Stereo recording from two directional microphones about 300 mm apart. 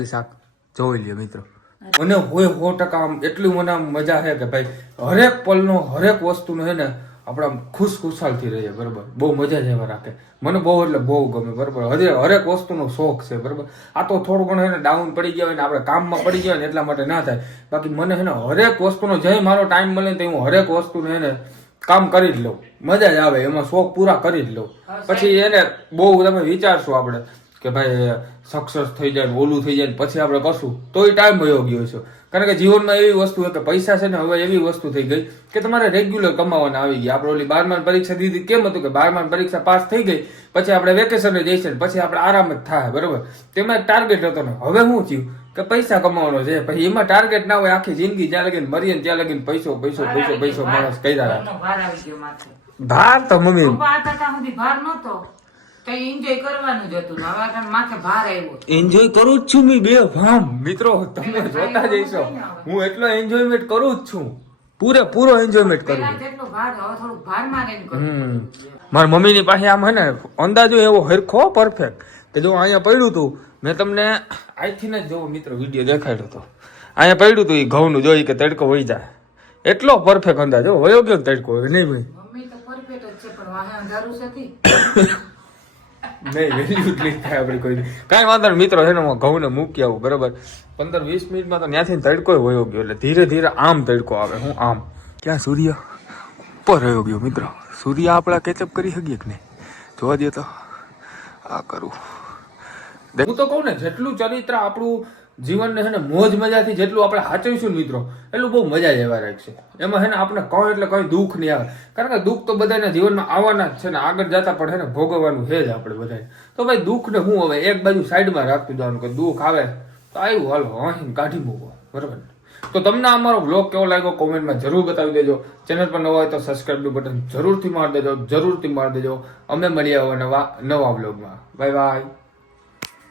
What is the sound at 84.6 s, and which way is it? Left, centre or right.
Cough, centre.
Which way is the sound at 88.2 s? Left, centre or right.
Centre.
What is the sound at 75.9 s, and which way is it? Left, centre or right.
A man's voice, centre.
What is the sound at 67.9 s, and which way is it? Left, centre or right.
A man's voice, centre.